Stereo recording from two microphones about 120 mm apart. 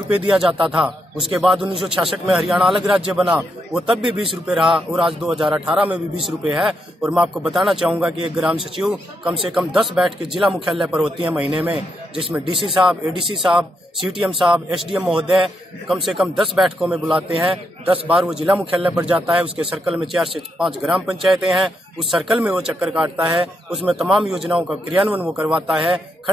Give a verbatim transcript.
रुपए दिया जाता था। उसके बाद उन्नीस सौ छियासठ में हरियाणा अलग राज्य बना, वो तब भी बीस रुपए रहा और आज दो हज़ार अठारह में भी बीस रुपए है। और मैं आपको बताना चाहूंगा कि एक ग्राम सचिव कम से कम दस बैठ के जिला मुख्यालय पर होती है महीने में, जिसमें डीसी साहब, एडीसी साहब, सीटीएम साहब, एसडीएम महोदय कम से कम दस बैठकों में बुलाते हैं। दस बार वो जिला मुख्यालय पर जाता है। उसके सर्कल में चार से पांच ग्राम पंचायतें हैं, उस सर्कल में वो चक्कर काटता है, उसमें तमाम योजनाओं का क्रियान्वयन वो करवाता है।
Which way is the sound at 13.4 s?
Centre (ahead or behind).